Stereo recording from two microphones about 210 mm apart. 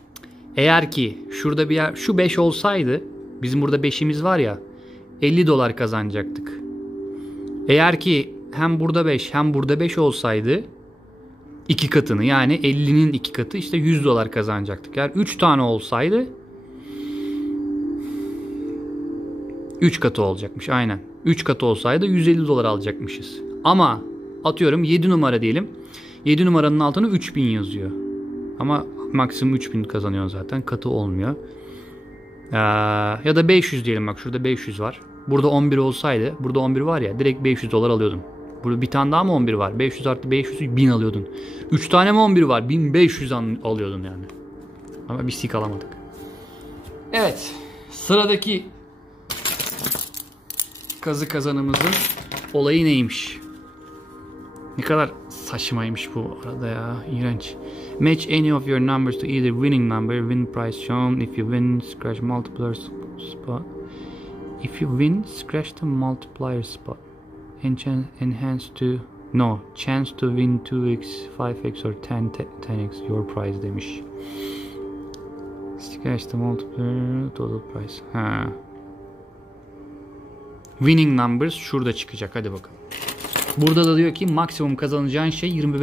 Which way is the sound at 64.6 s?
5° right (ahead or behind).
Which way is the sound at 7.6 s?
Centre (ahead or behind).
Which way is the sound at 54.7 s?
Centre (ahead or behind).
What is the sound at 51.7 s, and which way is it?
Coin, 30° left (ahead or behind).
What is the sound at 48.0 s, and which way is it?
Speech, 10° left (ahead or behind).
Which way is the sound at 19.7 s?
5° right (ahead or behind).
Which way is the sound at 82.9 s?
40° left (ahead or behind).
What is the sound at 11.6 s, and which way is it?
Speech, centre (ahead or behind).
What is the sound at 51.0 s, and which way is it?
Speech, 5° right (ahead or behind).